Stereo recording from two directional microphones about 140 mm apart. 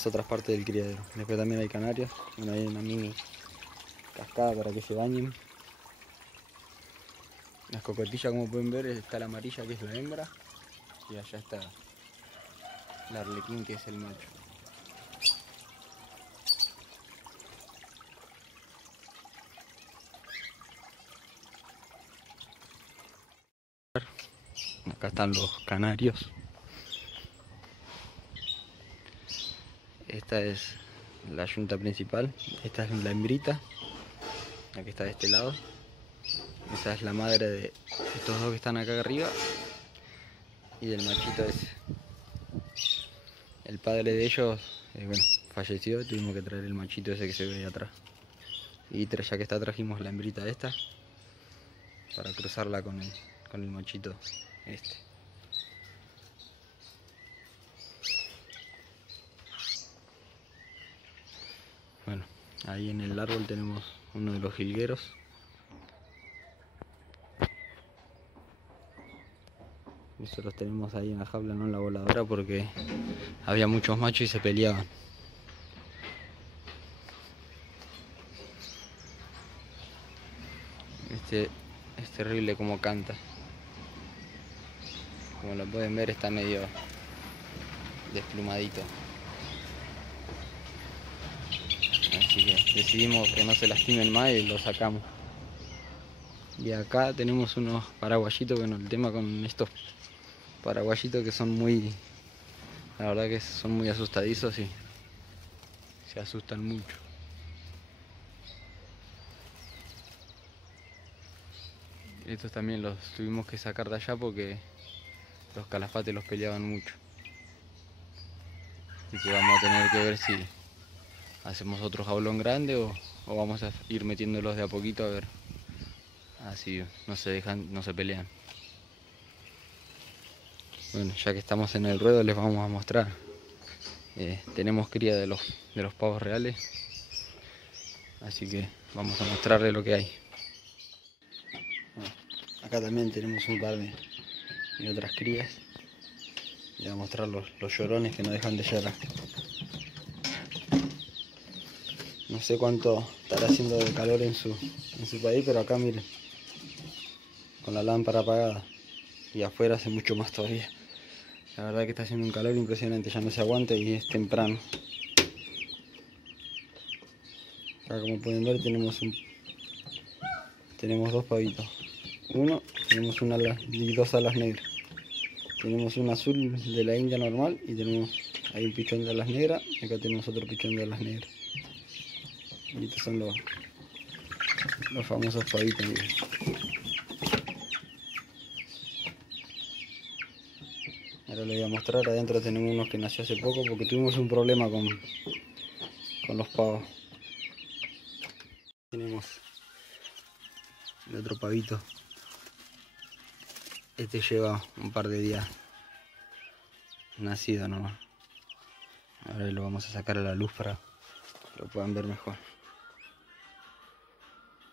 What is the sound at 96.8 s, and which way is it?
Speech, 15° right (ahead or behind).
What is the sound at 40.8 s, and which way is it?
Speech, 15° right (ahead or behind).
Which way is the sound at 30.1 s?
10° right (ahead or behind).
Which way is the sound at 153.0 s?
30° right (ahead or behind).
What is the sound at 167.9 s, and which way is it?
Speech, 10° right (ahead or behind).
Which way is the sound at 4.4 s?
35° right (ahead or behind).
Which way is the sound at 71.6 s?
30° right (ahead or behind).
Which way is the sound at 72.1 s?
5° right (ahead or behind).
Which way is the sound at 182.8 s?
10° right (ahead or behind).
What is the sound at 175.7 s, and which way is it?
Speech, 10° right (ahead or behind).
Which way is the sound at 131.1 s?
40° right (ahead or behind).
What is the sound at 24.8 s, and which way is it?
Speech, 5° right (ahead or behind).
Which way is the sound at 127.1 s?
20° right (ahead or behind).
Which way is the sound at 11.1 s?
Centre (ahead or behind).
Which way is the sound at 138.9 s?
15° right (ahead or behind).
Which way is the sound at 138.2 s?
30° right (ahead or behind).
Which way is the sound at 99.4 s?
10° right (ahead or behind).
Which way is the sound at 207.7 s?
Centre (ahead or behind).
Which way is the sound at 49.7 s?
5° right (ahead or behind).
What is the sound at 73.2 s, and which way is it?
Speech, 30° right (ahead or behind).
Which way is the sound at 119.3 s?
20° left (ahead or behind).